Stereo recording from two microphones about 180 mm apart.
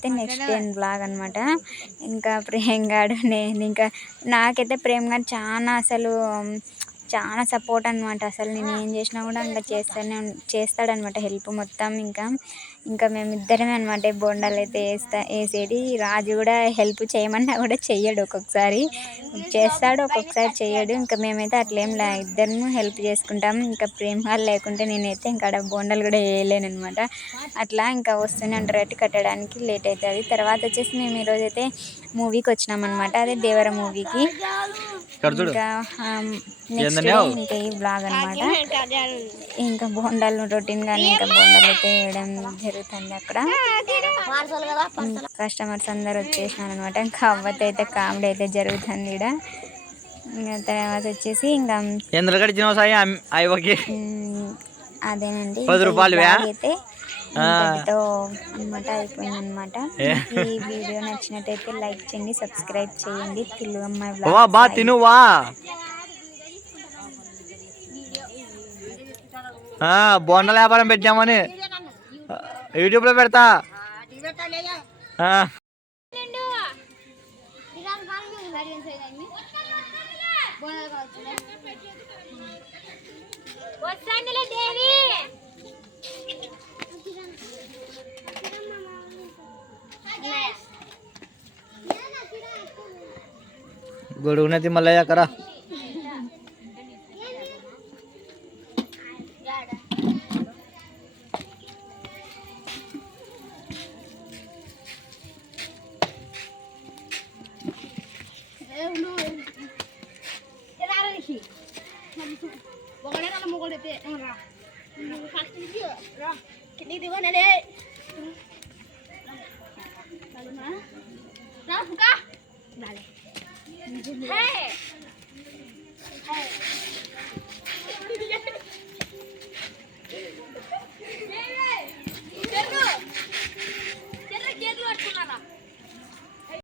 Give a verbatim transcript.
అయితే next day blog అనమాట. ఇంకా ప్రేమ్ గాడు నేను ఇంకా నాకైతే ప్రేమ్ గారు చాలా అసలు చాలా సపోర్ట్ అనమాట. అసలు నేను ఏం చేసినా కూడా ఇంకా చేస్తానే చేస్తాడనమాట హెల్ప్ మొత్తం. ఇంకా ఇంకా మేమిద్దరమే అనమాట బోండాలు అయితే వేస్తా వేసేది. రాజు కూడా హెల్ప్ చేయమన్నా కూడా చెయ్యడు, ఒక్కొక్కసారి చేస్తాడు ఒక్కొక్కసారి చెయ్యడు. ఇంకా మేమైతే అట్లేం లే ఇద్దరము హెల్ప్ చేసుకుంటాం. ఇంకా ప్రేమ్ గారు లేకుంటే నేనైతే ఇంకా బోండాలు కూడా వేయలేను అనమాట. అట్లా ఇంకా వస్తూనే ఉంటారు అట్టి కట్టడానికి లేట్ అవుతుంది. తర్వాత వచ్చేసి మేము ఈరోజు అయితే మూవీకి వచ్చినాం అనమాట, అదే దేవర మూవీకి. ఇంకా నెక్స్ట్ డే ఇంకా ఈ బ్లాగ్ అనమాట. ఇంకా బోండాలు రొటీన్ గానే ఇంకా బోండాలు అయితే వేయడం జరుగుతుంది అక్కడ. కస్టమర్స్ అందరు వచ్చేసినారు అనమాట. ఇంకా అవ్వతో అయితే కామెడీ అయితే జరుగుతుంది ఇక్కడ. ఇంకా తర్వాత వచ్చేసి ఇంకా అదేనండి అయితే ఇంతటితో అనమాట అయిపోయింది అనమాట. ఈ వీడియో నచ్చినట్టయితే లైక్ చేయండి, సబ్స్క్రైబ్ చేయండి. తెలుగు అమ్మాయి బోండాల వ్యాపారం పెట్టామని యూట్యూబ్ లో పెడతా. గొడుగునది మల్లయ్య కరా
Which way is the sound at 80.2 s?
50° left (ahead or behind).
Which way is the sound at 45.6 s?
5° left (ahead or behind).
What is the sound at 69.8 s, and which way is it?
Speech, 15° left (ahead or behind).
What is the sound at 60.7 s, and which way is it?
Speech, 30° left (ahead or behind).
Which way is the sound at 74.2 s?
Centre (ahead or behind).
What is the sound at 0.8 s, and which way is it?
Speech, 5° left (ahead or behind).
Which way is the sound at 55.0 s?
15° left (ahead or behind).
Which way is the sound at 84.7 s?
5° right (ahead or behind).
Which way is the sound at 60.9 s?
5° left (ahead or behind).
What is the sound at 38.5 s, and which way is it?
Speech, 45° left (ahead or behind).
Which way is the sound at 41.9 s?
Centre (ahead or behind).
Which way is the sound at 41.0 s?
45° left (ahead or behind).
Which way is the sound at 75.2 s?
15° left (ahead or behind).